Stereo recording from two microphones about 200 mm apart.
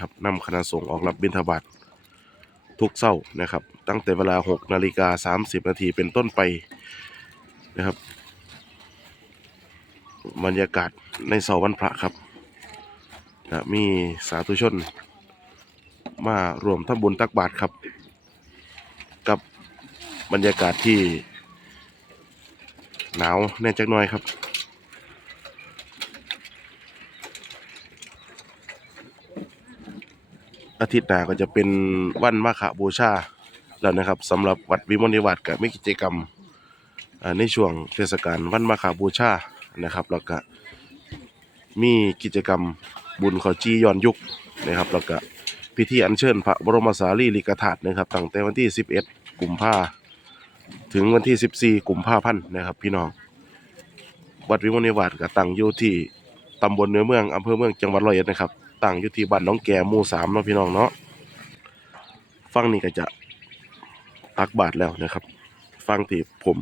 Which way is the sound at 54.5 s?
Centre (ahead or behind).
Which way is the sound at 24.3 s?
20° right (ahead or behind).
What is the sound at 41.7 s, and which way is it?
Speech, centre (ahead or behind).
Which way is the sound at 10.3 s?
Centre (ahead or behind).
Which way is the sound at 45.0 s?
10° right (ahead or behind).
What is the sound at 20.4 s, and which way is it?
Speech, 25° right (ahead or behind).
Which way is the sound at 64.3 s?
Centre (ahead or behind).